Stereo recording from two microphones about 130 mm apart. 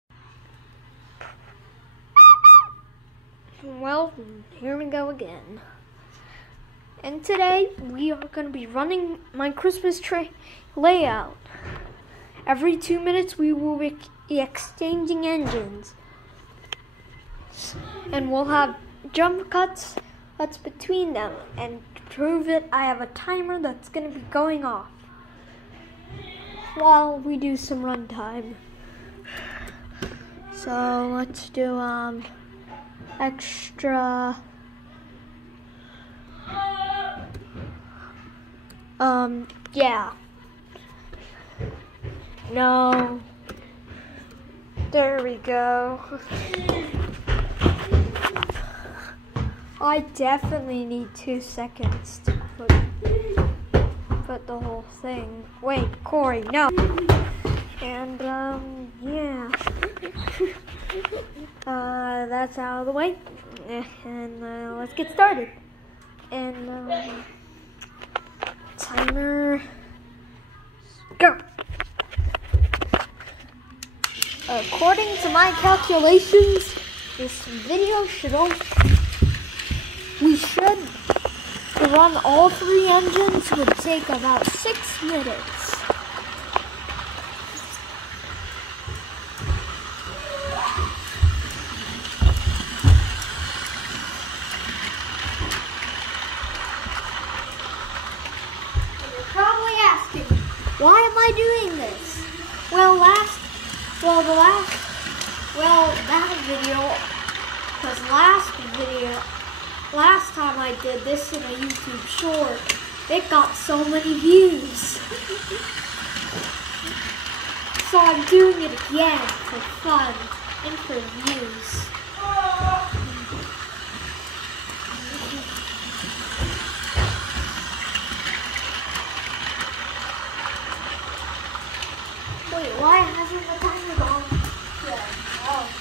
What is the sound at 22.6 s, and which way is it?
A woman's voice, 20° right (ahead or behind).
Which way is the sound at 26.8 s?
60° left (ahead or behind).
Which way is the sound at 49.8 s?
25° left (ahead or behind).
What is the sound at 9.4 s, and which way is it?
Speech, 15° right (ahead or behind).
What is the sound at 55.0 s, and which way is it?
A woman's voice, 5° left (ahead or behind).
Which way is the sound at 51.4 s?
15° left (ahead or behind).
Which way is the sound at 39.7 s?
Centre (ahead or behind).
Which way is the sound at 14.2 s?
5° right (ahead or behind).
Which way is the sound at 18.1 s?
10° left (ahead or behind).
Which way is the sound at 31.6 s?
Centre (ahead or behind).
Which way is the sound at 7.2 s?
15° right (ahead or behind).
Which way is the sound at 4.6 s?
15° left (ahead or behind).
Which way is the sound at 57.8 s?
5° left (ahead or behind).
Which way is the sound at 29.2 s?
10° left (ahead or behind).